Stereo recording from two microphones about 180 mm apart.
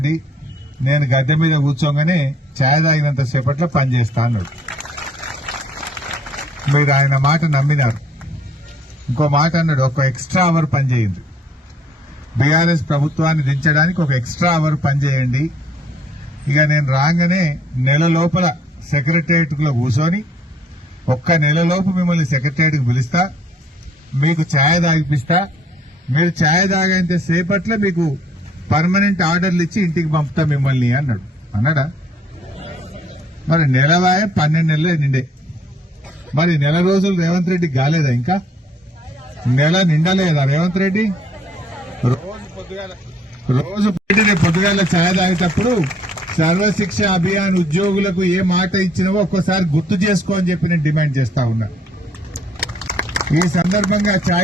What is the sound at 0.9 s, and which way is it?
A man's voice, 40° right (ahead or behind).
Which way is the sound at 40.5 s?
35° right (ahead or behind).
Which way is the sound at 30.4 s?
45° right (ahead or behind).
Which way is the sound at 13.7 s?
25° right (ahead or behind).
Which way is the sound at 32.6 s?
35° right (ahead or behind).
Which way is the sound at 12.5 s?
45° right (ahead or behind).